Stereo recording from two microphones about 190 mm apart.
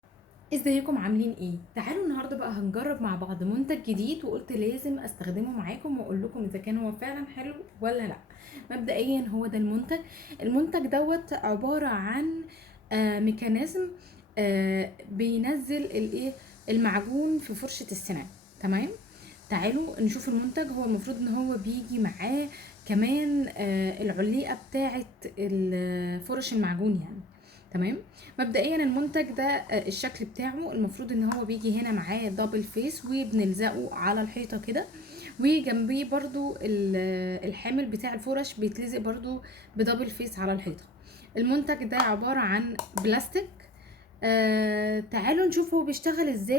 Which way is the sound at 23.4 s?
55° right (ahead or behind).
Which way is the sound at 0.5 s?
40° right (ahead or behind).